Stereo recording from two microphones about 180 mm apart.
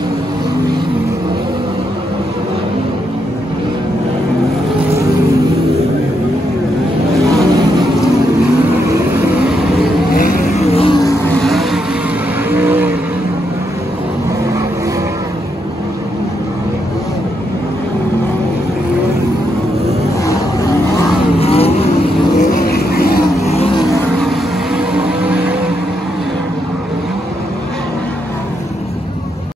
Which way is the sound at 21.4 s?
35° left (ahead or behind).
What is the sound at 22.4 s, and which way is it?
Vehicle, 50° left (ahead or behind).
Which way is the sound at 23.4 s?
35° left (ahead or behind).